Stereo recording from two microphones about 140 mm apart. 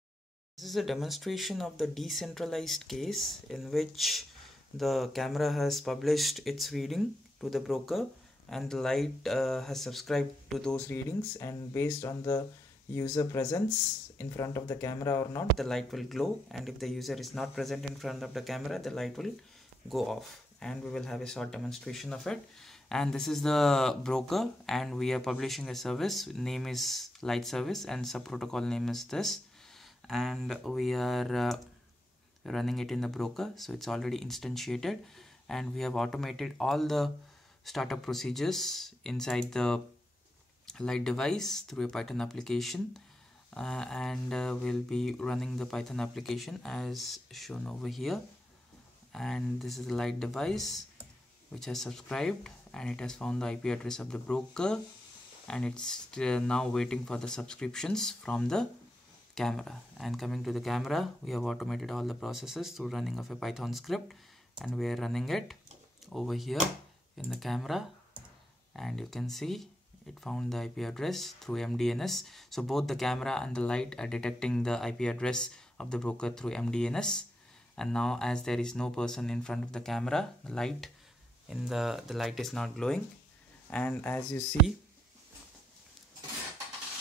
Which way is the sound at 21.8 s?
5° left (ahead or behind).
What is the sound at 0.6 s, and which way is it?
Speech, centre (ahead or behind).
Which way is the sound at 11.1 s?
20° left (ahead or behind).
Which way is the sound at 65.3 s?
Centre (ahead or behind).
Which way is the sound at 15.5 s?
Centre (ahead or behind).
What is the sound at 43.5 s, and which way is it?
Speech, 5° left (ahead or behind).